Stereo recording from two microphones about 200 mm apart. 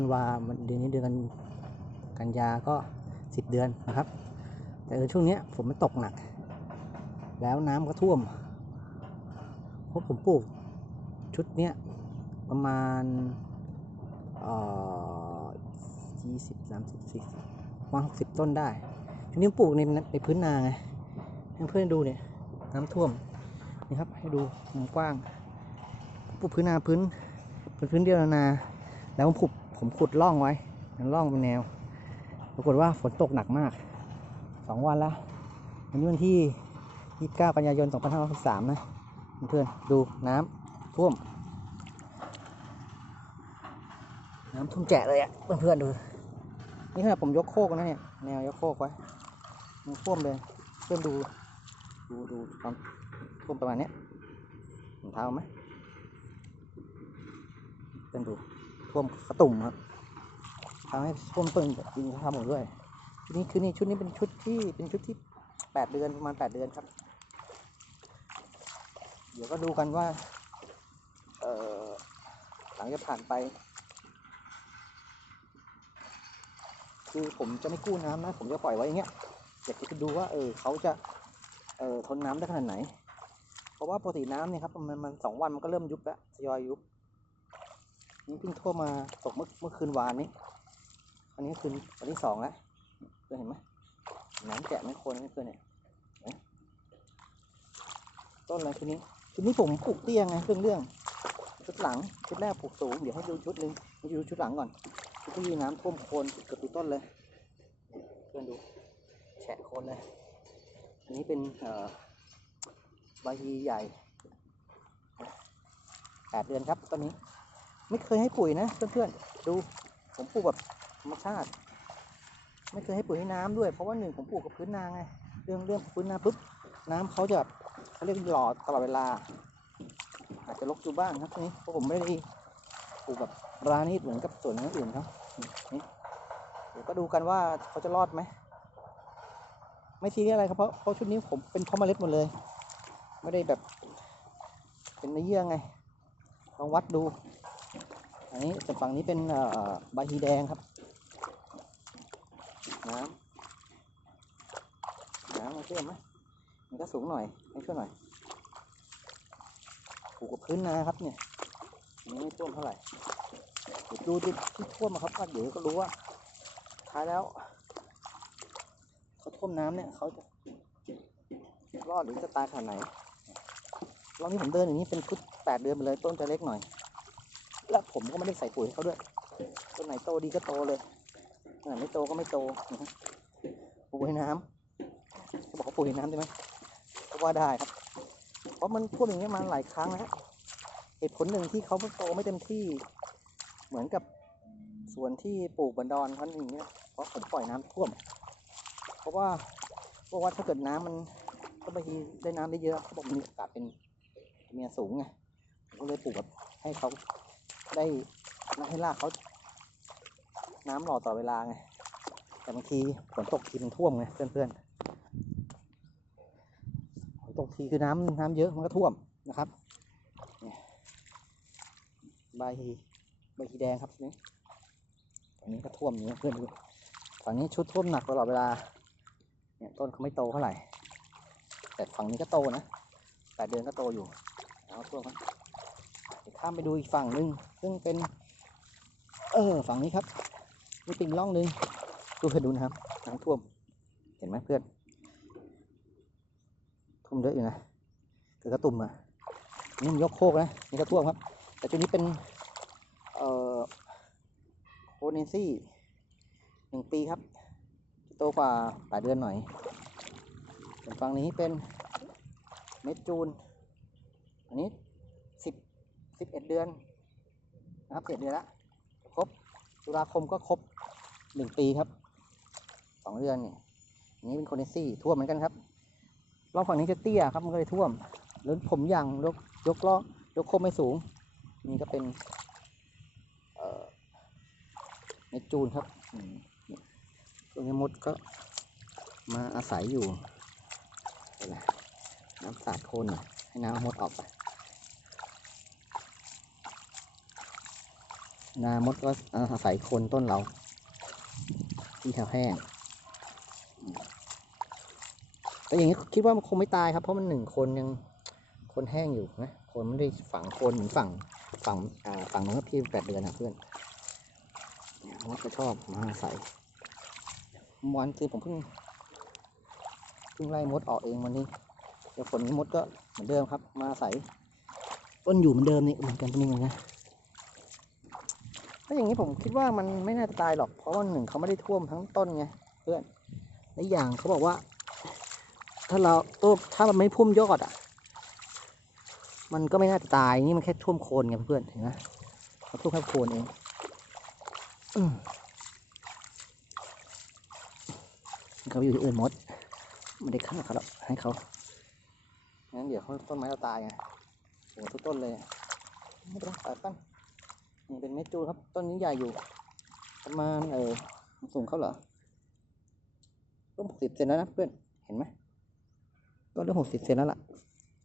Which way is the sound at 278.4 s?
15° left (ahead or behind).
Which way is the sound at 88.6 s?
20° left (ahead or behind).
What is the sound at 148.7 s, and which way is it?
Speech, 25° left (ahead or behind).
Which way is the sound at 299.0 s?
5° left (ahead or behind).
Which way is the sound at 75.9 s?
50° left (ahead or behind).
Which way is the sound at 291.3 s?
15° left (ahead or behind).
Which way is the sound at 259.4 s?
10° left (ahead or behind).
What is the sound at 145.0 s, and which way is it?
Speech, 15° left (ahead or behind).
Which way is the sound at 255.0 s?
20° left (ahead or behind).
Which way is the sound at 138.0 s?
15° left (ahead or behind).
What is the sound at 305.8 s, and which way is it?
Speech, 25° left (ahead or behind).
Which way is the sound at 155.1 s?
20° left (ahead or behind).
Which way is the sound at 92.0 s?
15° left (ahead or behind).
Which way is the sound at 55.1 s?
15° left (ahead or behind).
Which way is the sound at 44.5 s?
10° left (ahead or behind).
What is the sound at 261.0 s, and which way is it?
Speech, 20° left (ahead or behind).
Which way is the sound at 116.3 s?
20° left (ahead or behind).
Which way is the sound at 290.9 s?
25° left (ahead or behind).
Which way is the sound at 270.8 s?
Centre (ahead or behind).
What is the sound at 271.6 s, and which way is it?
Speech, 25° left (ahead or behind).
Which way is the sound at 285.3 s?
20° left (ahead or behind).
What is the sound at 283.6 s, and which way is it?
Frog, 15° left (ahead or behind).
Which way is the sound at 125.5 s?
25° left (ahead or behind).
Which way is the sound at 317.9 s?
30° left (ahead or behind).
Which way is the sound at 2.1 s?
15° left (ahead or behind).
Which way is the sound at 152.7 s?
10° left (ahead or behind).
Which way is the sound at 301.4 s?
15° left (ahead or behind).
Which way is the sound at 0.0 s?
15° left (ahead or behind).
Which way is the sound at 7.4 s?
15° left (ahead or behind).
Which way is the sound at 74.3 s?
60° left (ahead or behind).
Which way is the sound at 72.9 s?
15° left (ahead or behind).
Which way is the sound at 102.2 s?
20° right (ahead or behind).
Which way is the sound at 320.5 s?
25° left (ahead or behind).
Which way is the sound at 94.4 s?
15° left (ahead or behind).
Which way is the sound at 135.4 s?
5° left (ahead or behind).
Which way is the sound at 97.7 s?
20° left (ahead or behind).